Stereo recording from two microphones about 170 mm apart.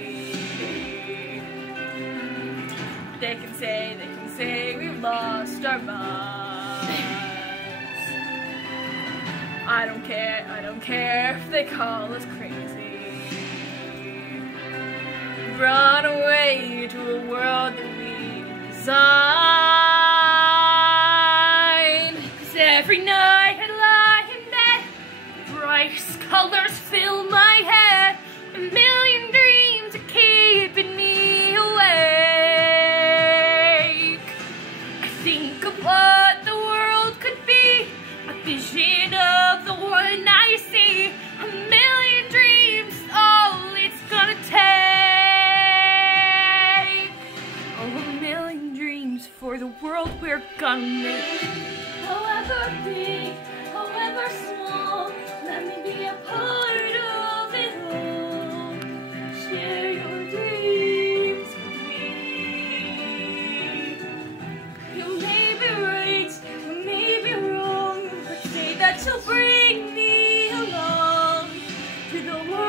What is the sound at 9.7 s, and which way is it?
Speech, 15° left (ahead or behind).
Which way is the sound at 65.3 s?
15° left (ahead or behind).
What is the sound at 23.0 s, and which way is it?
Female singing, 5° left (ahead or behind).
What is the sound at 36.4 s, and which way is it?
Music, 15° left (ahead or behind).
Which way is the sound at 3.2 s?
10° left (ahead or behind).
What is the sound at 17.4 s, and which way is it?
Speech, 10° left (ahead or behind).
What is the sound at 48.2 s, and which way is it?
Music, 15° left (ahead or behind).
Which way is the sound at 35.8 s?
15° left (ahead or behind).